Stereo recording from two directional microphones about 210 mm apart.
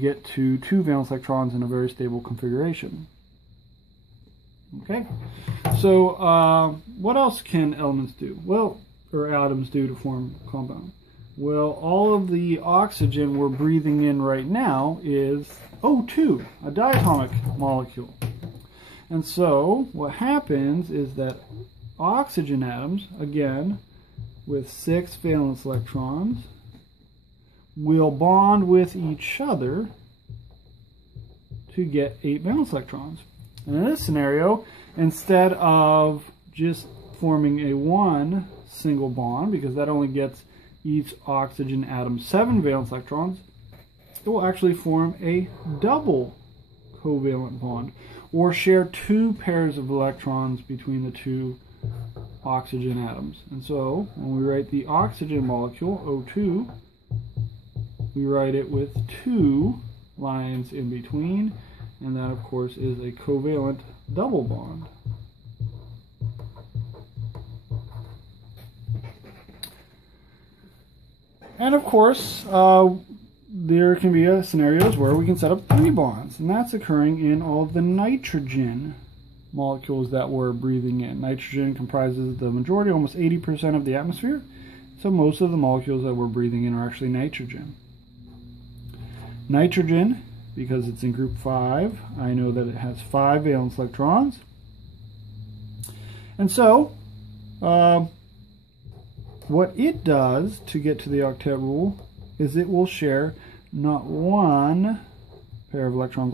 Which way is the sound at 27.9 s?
30° right (ahead or behind).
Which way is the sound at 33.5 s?
15° right (ahead or behind).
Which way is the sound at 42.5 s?
30° right (ahead or behind).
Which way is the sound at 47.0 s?
35° right (ahead or behind).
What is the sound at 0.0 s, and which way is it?
Speech, 15° right (ahead or behind).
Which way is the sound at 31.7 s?
30° right (ahead or behind).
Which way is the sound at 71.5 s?
30° right (ahead or behind).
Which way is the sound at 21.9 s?
30° right (ahead or behind).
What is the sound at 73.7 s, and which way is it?
Speech, 35° right (ahead or behind).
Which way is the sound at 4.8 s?
30° right (ahead or behind).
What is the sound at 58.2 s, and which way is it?
Speech, 35° right (ahead or behind).